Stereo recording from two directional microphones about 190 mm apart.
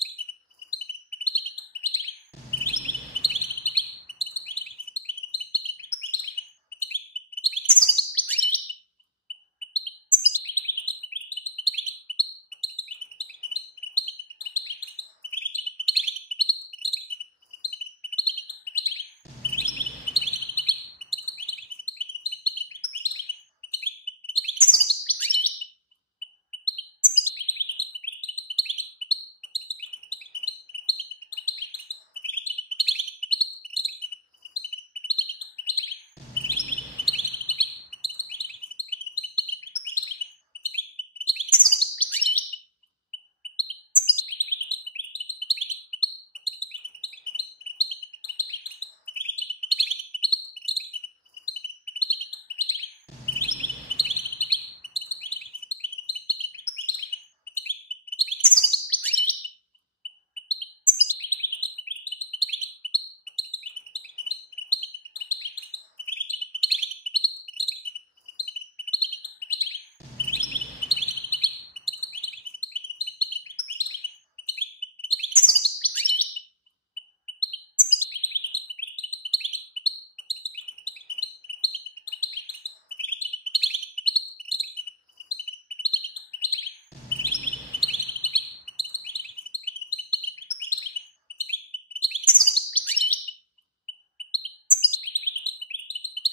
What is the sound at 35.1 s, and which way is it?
Bird, 10° left (ahead or behind).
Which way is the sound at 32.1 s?
10° left (ahead or behind).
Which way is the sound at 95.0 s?
10° left (ahead or behind).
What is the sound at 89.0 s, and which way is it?
Bird, 5° left (ahead or behind).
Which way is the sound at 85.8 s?
10° left (ahead or behind).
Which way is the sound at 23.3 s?
10° left (ahead or behind).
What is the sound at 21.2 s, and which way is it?
Bird, 5° left (ahead or behind).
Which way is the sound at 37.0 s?
Centre (ahead or behind).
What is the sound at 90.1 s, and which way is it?
Bird, 25° right (ahead or behind).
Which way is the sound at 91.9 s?
Centre (ahead or behind).